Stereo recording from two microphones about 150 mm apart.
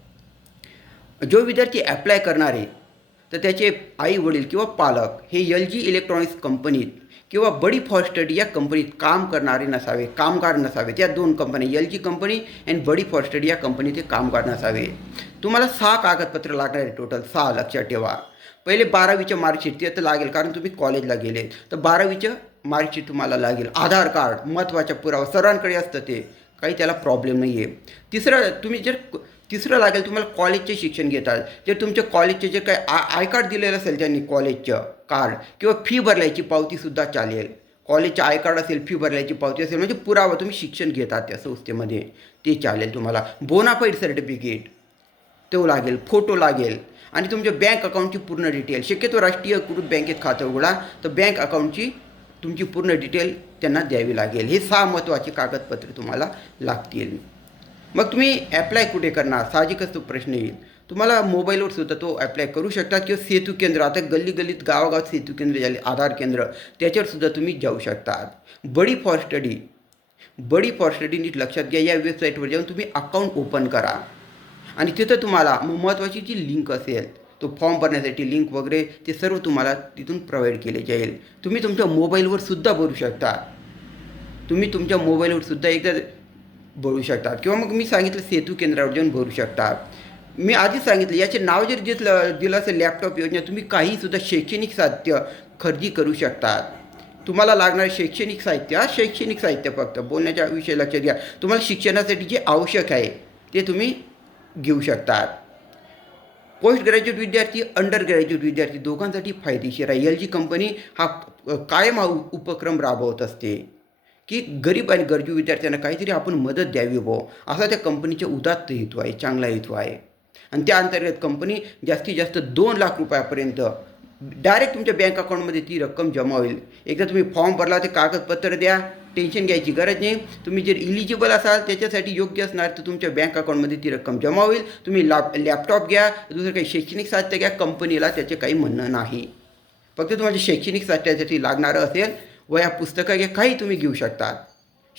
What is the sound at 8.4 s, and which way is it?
Speech, 15° left (ahead or behind).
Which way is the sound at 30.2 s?
15° left (ahead or behind).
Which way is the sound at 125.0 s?
Centre (ahead or behind).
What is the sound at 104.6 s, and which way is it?
Speech, 20° left (ahead or behind).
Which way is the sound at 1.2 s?
20° left (ahead or behind).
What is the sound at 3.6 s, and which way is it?
Speech, 20° left (ahead or behind).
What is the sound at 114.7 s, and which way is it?
Speech, 15° left (ahead or behind).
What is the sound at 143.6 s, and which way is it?
Speech, 15° left (ahead or behind).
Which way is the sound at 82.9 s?
15° left (ahead or behind).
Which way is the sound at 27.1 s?
Centre (ahead or behind).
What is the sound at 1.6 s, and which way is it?
Speech, centre (ahead or behind).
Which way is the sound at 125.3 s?
15° left (ahead or behind).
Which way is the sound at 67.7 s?
15° left (ahead or behind).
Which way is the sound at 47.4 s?
Centre (ahead or behind).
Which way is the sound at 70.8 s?
15° left (ahead or behind).